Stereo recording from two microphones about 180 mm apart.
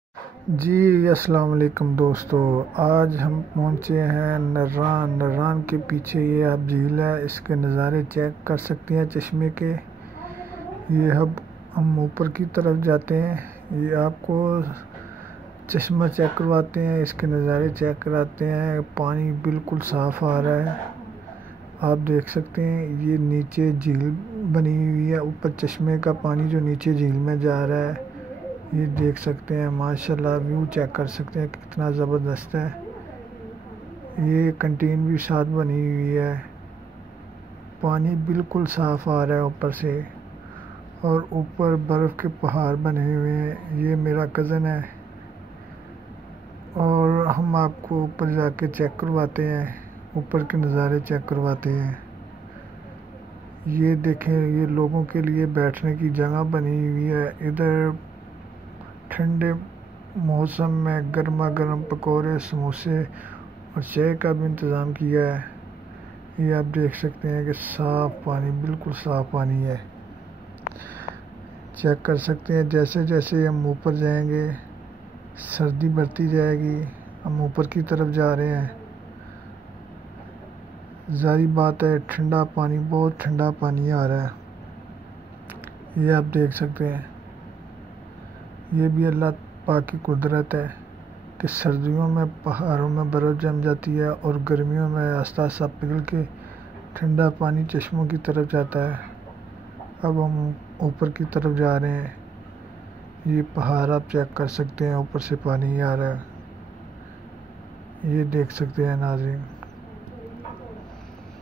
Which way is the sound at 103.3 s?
5° right (ahead or behind).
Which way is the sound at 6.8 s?
10° right (ahead or behind).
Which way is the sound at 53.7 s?
10° right (ahead or behind).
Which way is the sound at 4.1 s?
10° right (ahead or behind).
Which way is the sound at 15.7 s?
10° right (ahead or behind).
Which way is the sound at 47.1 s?
15° right (ahead or behind).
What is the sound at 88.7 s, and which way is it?
Speech, 10° right (ahead or behind).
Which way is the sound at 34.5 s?
5° right (ahead or behind).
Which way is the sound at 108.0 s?
5° right (ahead or behind).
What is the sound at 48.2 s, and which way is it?
Speech, 10° right (ahead or behind).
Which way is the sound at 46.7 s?
30° right (ahead or behind).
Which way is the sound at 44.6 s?
10° right (ahead or behind).